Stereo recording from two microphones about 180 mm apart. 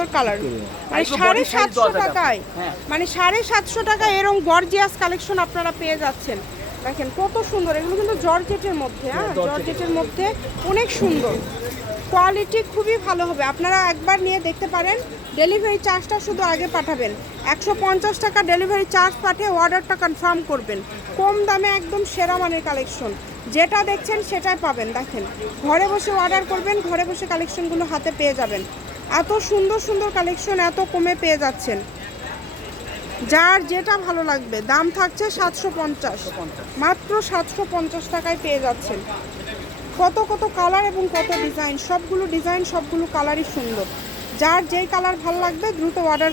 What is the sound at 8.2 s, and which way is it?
A woman's voice, 10° left (ahead or behind).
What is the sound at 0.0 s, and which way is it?
Speech, 5° left (ahead or behind).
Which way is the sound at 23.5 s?
15° left (ahead or behind).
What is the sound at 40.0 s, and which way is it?
Speech, 15° left (ahead or behind).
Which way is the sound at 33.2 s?
15° left (ahead or behind).